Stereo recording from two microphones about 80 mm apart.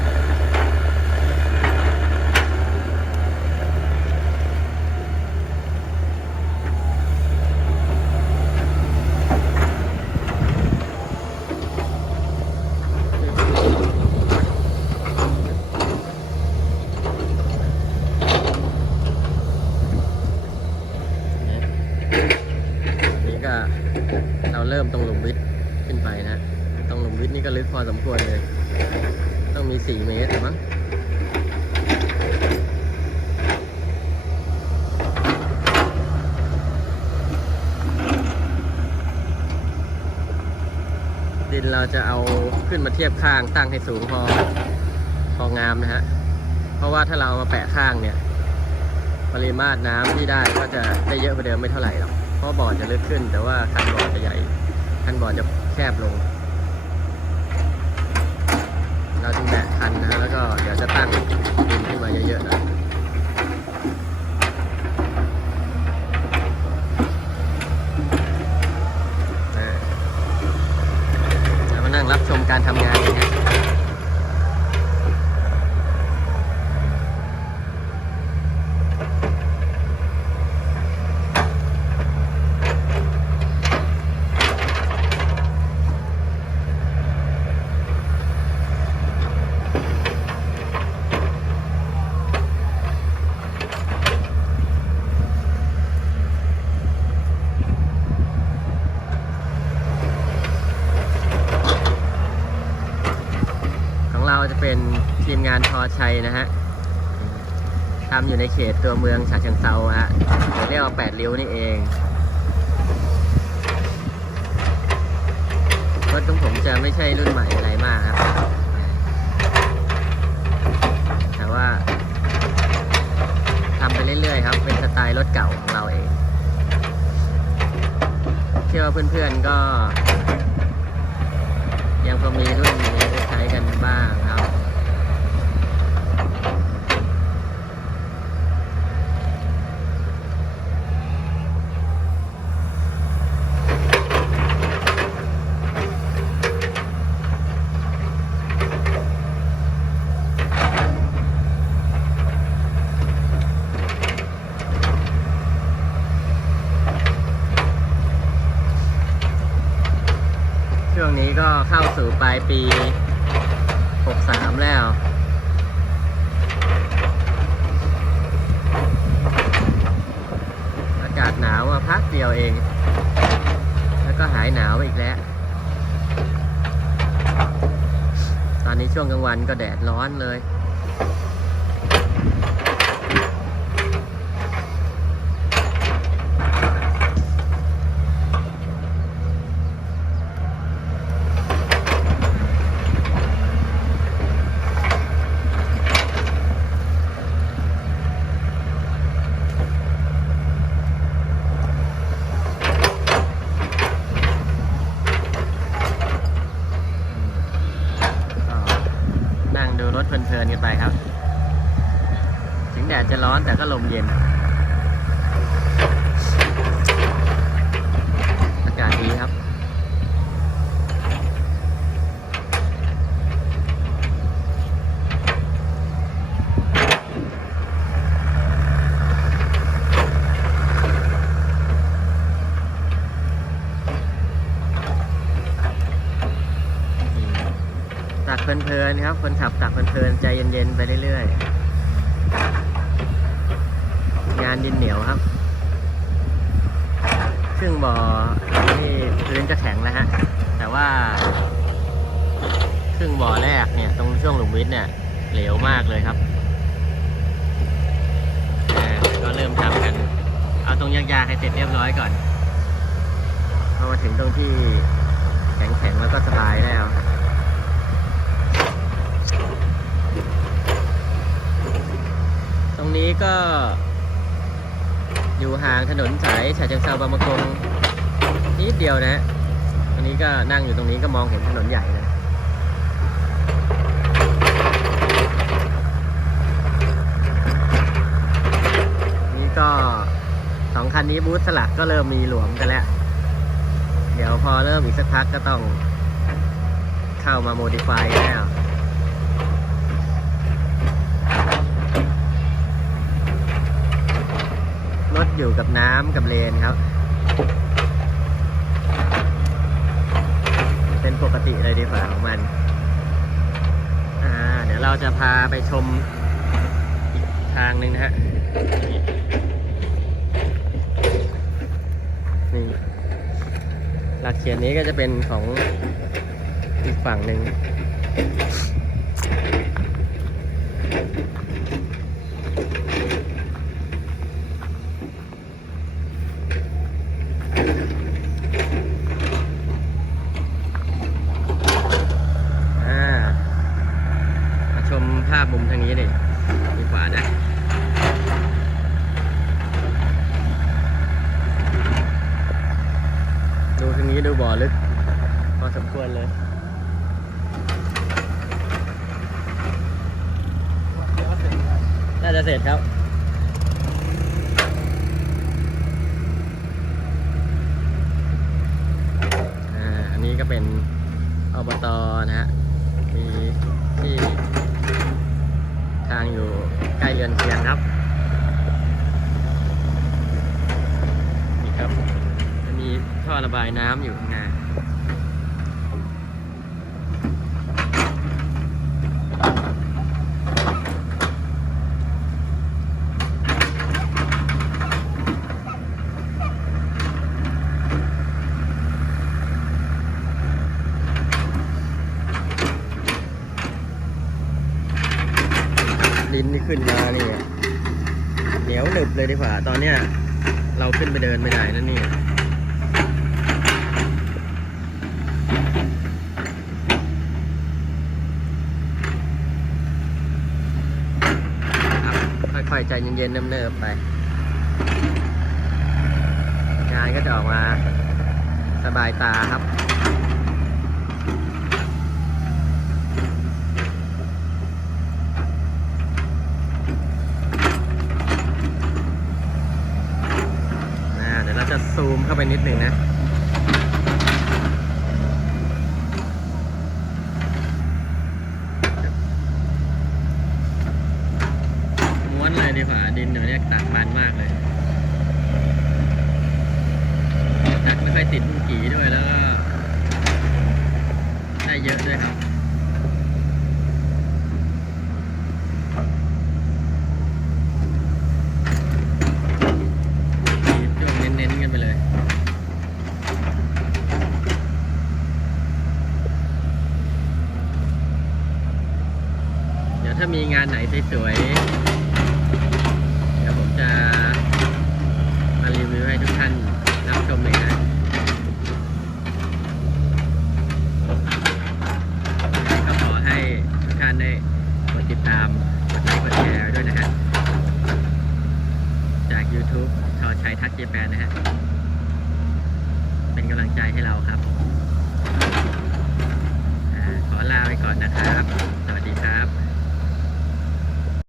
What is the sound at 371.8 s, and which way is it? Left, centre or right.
Vehicle, left.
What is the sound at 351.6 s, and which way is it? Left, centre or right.
Vehicle, centre.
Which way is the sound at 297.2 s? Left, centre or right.
Left.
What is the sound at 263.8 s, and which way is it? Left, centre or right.
Speech, left.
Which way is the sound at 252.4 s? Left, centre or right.
Left.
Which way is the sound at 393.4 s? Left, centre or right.
Centre.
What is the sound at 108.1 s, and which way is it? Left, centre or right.
Speech, left.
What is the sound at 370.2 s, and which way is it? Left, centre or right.
Vehicle, left.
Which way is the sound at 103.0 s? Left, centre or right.
Centre.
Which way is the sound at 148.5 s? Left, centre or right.
Centre.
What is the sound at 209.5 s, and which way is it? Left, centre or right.
Speech, left.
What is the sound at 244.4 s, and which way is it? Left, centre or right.
Speech, left.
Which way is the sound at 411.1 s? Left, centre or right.
Left.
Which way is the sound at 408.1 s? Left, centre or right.
Centre.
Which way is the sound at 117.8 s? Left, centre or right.
Left.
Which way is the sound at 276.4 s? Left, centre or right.
Left.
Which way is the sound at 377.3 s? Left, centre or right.
Centre.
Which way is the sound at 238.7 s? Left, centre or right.
Left.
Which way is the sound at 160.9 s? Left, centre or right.
Left.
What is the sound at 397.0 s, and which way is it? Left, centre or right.
Vehicle, centre.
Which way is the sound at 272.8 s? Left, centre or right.
Left.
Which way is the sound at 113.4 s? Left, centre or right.
Centre.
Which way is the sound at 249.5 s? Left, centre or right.
Left.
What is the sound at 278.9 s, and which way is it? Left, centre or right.
Speech, left.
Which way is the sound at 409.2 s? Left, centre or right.
Left.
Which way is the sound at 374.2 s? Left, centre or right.
Right.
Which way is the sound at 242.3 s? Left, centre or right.
Centre.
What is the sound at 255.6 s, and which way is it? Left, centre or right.
Vehicle, centre.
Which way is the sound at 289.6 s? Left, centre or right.
Left.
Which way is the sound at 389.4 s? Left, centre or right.
Left.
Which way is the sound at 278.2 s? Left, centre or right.
Centre.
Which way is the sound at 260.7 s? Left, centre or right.
Centre.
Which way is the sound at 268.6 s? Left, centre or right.
Centre.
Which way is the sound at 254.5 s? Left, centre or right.
Centre.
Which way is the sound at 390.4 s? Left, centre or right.
Left.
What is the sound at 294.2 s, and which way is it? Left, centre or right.
Speech, left.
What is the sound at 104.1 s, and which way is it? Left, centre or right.
Vehicle, left.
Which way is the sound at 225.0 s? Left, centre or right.
Centre.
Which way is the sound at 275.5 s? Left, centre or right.
Left.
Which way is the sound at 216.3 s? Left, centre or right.
Centre.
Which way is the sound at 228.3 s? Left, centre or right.
Left.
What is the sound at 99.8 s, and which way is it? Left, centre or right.
Vehicle, centre.